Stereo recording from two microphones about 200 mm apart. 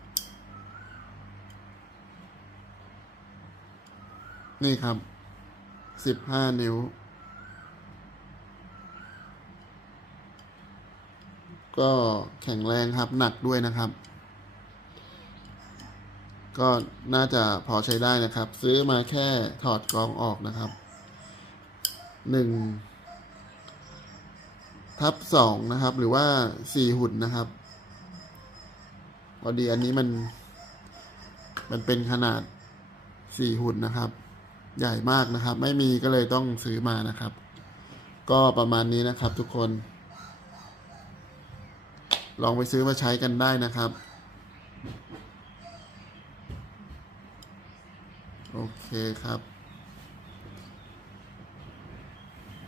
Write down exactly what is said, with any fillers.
นี่ครับสิบห้านิ้วก็แข็งแรงครับหนักด้วยนะครับก็น่าจะพอใช้ได้นะครับซื้อมาแค่ถอดกรองออกนะครับหนึ่งทับสองนะครับหรือว่าสี่หุ่นนะครับพอดีอันนี้มันมันเป็นขนาดสี่หุ่นนะครับใหญ่มากนะครับไม่มีก็เลยต้องซื้อมานะครับก็ประมาณนี้นะครับทุกคนลองไปซื้อมาใช้กันได้นะครับโอเคครับ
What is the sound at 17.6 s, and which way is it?
Speech, 15° left (ahead or behind).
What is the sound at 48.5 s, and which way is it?
Speech, 10° left (ahead or behind).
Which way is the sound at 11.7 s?
30° left (ahead or behind).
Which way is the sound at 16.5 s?
15° left (ahead or behind).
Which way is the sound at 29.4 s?
20° left (ahead or behind).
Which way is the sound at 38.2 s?
20° left (ahead or behind).